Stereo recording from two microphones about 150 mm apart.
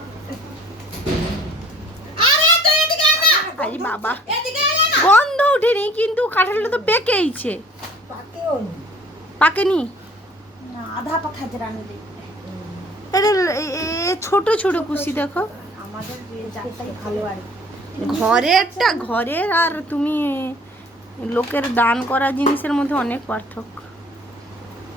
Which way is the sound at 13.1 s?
25° left (ahead or behind).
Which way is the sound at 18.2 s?
5° right (ahead or behind).